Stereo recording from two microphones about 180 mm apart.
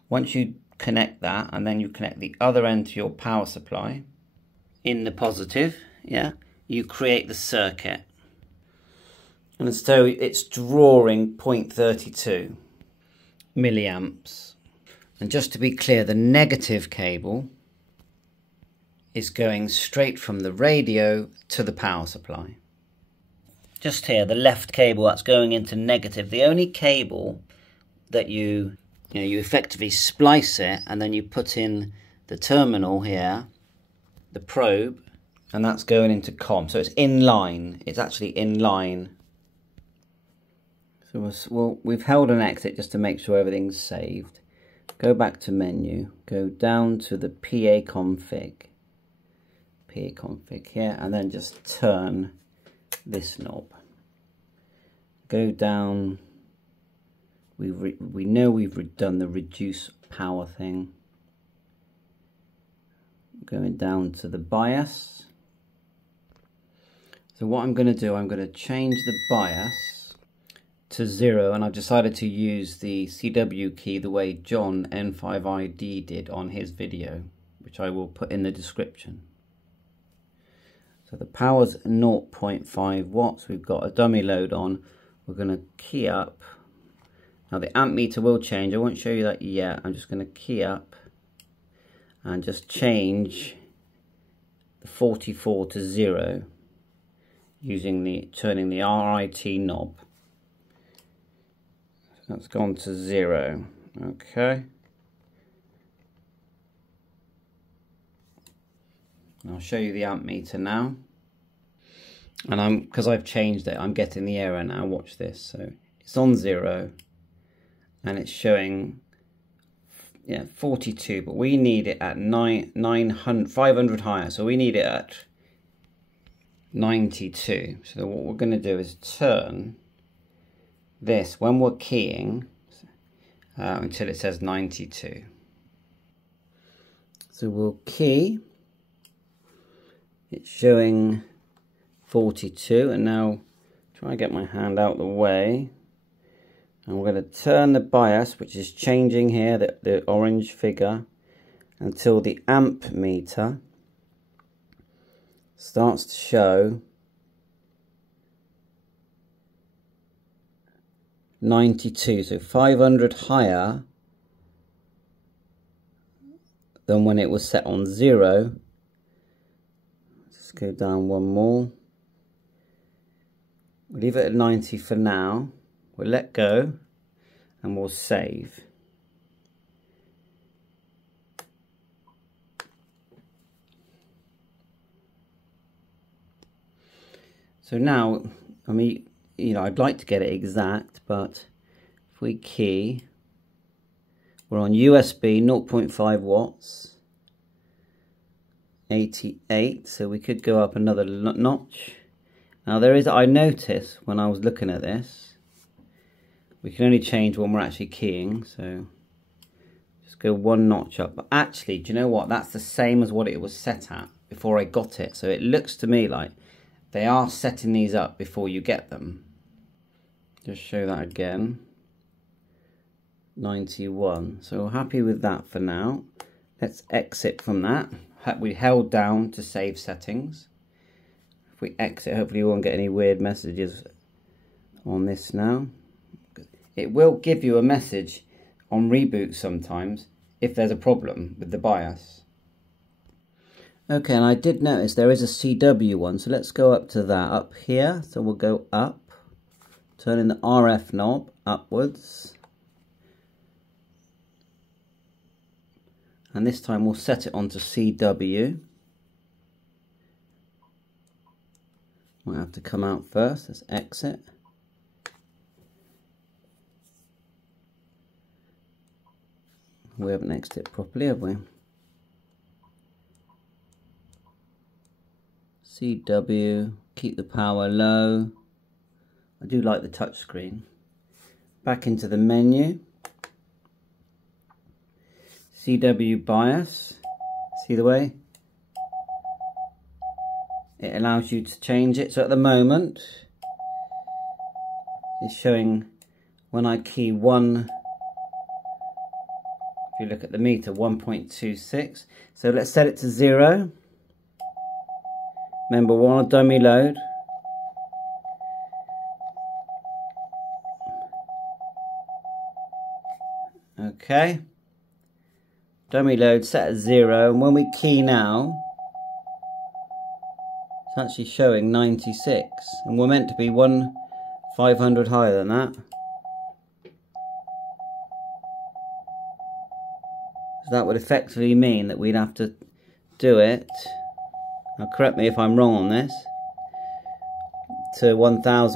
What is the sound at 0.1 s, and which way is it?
Speech, 15° left (ahead or behind).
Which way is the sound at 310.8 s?
10° left (ahead or behind).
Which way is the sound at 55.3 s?
10° right (ahead or behind).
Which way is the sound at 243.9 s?
20° left (ahead or behind).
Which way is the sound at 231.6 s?
10° left (ahead or behind).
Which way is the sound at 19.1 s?
10° left (ahead or behind).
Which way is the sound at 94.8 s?
10° left (ahead or behind).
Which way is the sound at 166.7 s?
30° right (ahead or behind).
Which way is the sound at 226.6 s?
15° left (ahead or behind).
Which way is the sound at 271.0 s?
15° left (ahead or behind).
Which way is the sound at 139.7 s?
5° left (ahead or behind).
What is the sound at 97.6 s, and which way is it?
Speech, 5° left (ahead or behind).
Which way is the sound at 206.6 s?
5° left (ahead or behind).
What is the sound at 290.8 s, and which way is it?
Speech, 10° left (ahead or behind).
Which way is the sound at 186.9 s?
Centre (ahead or behind).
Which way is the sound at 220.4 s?
5° left (ahead or behind).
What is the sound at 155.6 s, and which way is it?
Speech, 20° right (ahead or behind).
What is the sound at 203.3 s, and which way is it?
Speech, 10° left (ahead or behind).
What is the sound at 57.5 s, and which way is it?
Speech, 10° right (ahead or behind).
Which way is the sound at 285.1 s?
15° left (ahead or behind).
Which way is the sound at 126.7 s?
5° left (ahead or behind).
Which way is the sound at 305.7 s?
10° left (ahead or behind).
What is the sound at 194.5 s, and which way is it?
Speech, centre (ahead or behind).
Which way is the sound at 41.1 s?
10° right (ahead or behind).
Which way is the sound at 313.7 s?
Centre (ahead or behind).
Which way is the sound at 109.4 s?
Centre (ahead or behind).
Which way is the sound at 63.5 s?
10° right (ahead or behind).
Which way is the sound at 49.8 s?
5° right (ahead or behind).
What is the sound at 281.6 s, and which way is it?
Speech, 15° left (ahead or behind).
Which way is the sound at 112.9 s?
Centre (ahead or behind).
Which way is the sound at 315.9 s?
Centre (ahead or behind).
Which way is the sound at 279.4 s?
15° left (ahead or behind).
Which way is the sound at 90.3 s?
5° left (ahead or behind).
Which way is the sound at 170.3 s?
15° right (ahead or behind).